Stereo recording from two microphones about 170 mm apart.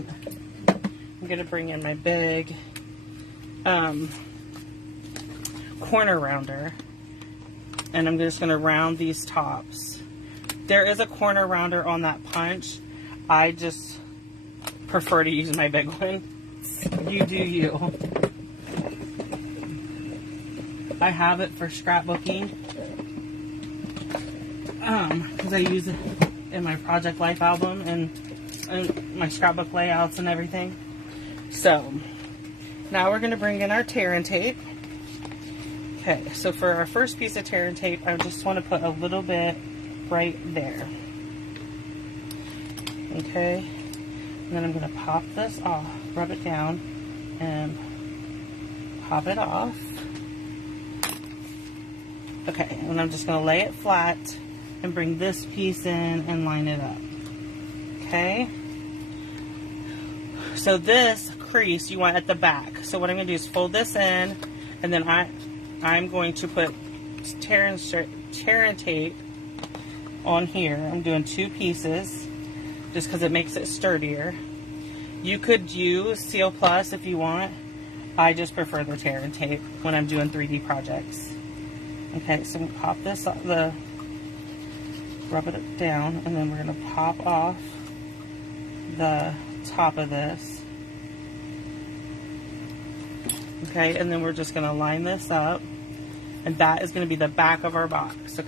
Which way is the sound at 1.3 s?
35° left (ahead or behind).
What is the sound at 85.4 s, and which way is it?
Speech, 40° left (ahead or behind).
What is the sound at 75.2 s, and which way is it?
Speech, 40° left (ahead or behind).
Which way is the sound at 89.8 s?
40° left (ahead or behind).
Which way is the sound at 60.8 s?
35° left (ahead or behind).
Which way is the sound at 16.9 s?
60° left (ahead or behind).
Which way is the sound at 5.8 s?
45° left (ahead or behind).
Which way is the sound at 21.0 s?
50° left (ahead or behind).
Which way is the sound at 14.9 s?
40° left (ahead or behind).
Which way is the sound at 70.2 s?
35° left (ahead or behind).